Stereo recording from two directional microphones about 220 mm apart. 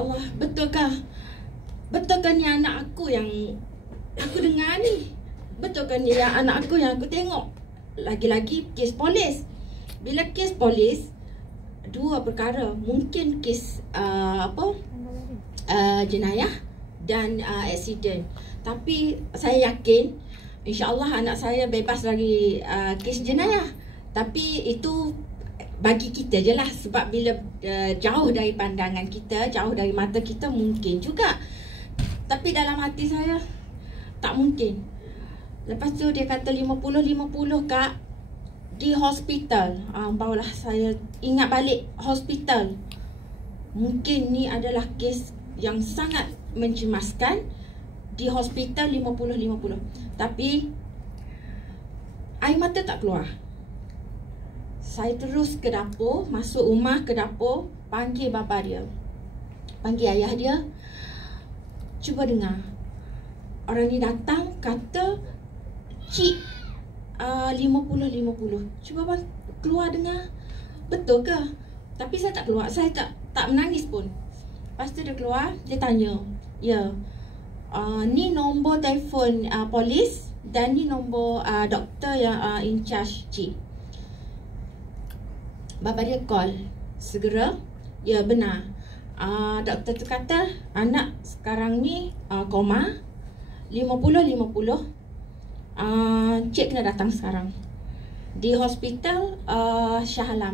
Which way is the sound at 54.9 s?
25° right (ahead or behind).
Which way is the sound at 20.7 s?
25° right (ahead or behind).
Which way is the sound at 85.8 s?
25° right (ahead or behind).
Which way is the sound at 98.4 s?
30° right (ahead or behind).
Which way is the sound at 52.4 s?
30° right (ahead or behind).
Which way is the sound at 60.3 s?
30° right (ahead or behind).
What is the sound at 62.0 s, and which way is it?
A woman's voice, 30° right (ahead or behind).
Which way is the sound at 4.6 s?
30° right (ahead or behind).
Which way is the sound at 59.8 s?
25° right (ahead or behind).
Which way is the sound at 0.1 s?
30° right (ahead or behind).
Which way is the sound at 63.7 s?
25° right (ahead or behind).